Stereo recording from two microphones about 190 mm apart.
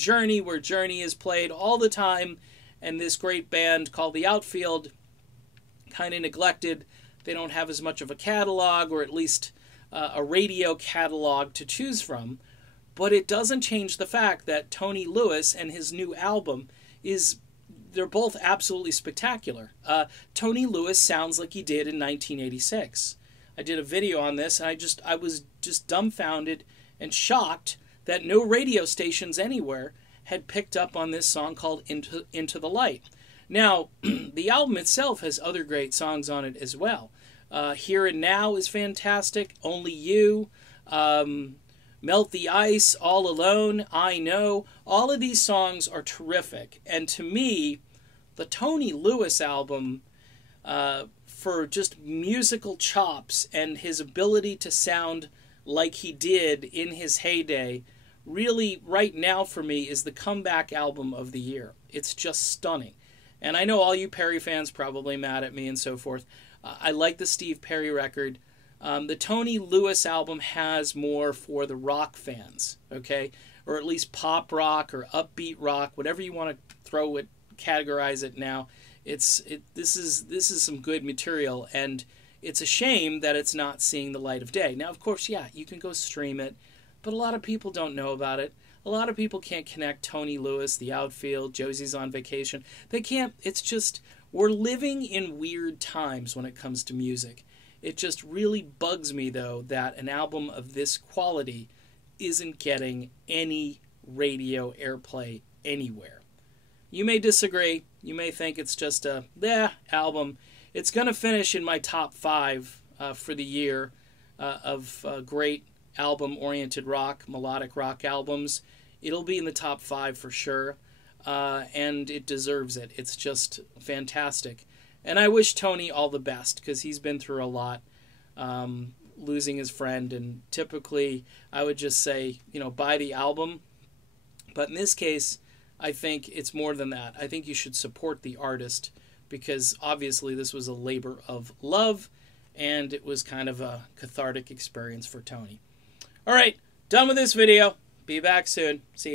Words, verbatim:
Journey, where Journey is played all the time, and this great band called The Outfield, kind of neglected. They don't have as much of a catalog, or at least uh, a radio catalog to choose from. But it doesn't change the fact that Tony Lewis and his new album is, they're both absolutely spectacular. Uh, Tony Lewis sounds like he did in nineteen eighty-six. I did a video on this, and I just I was just dumbfounded and shocked that no radio stations anywhere had picked up on this song called Into, Into the Light. Now, the album itself has other great songs on it as well. Uh, Here and Now is fantastic. Only You, um, Melt the Ice, All Alone, I Know. All of these songs are terrific. And to me, the Tony Lewis album, uh, for just musical chops and his ability to sound like he did in his heyday, really, right now for me, is the comeback album of the year. It's just stunning. And I know all you Perry fans probably mad at me and so forth. Uh, I like the Steve Perry record. Um, the Tony Lewis album has more for the rock fans, okay? Or at least pop rock or upbeat rock, whatever you want to throw it, categorize it now. It's it. This is this is some good material, and it's a shame that it's not seeing the light of day. Now, of course, yeah, you can go stream it, but a lot of people don't know about it. A lot of people can't connect Tony Lewis, The Outfield, Josie's on Vacation. They can't. It's just, we're living in weird times when it comes to music. It just really bugs me, though, that an album of this quality isn't getting any radio airplay anywhere. You may disagree. You may think it's just a, eh, album. It's going to finish in my top five uh, for the year uh, of uh, great album-oriented rock, melodic rock albums. It'll be in the top five for sure, uh, and it deserves it. It's just fantastic. And I wish Tony all the best, because he's been through a lot, um, losing his friend, and typically I would just say, you know, buy the album. But in this case, I think it's more than that. I think you should support the artist, because obviously this was a labor of love, and it was kind of a cathartic experience for Tony. All right, done with this video. Be back soon. See you.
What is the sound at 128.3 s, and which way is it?
Speech, 15° left (ahead or behind).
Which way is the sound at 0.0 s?
15° left (ahead or behind).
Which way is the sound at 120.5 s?
30° left (ahead or behind).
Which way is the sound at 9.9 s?
10° left (ahead or behind).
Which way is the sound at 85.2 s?
10° left (ahead or behind).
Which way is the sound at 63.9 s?
15° left (ahead or behind).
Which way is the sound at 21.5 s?
15° left (ahead or behind).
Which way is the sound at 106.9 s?
10° left (ahead or behind).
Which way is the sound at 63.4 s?
15° left (ahead or behind).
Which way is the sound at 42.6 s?
10° left (ahead or behind).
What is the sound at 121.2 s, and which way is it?
Speech, 15° left (ahead or behind).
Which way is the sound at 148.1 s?
10° left (ahead or behind).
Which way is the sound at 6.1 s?
10° left (ahead or behind).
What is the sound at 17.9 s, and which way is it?
Speech, 10° left (ahead or behind).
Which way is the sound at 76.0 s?
15° left (ahead or behind).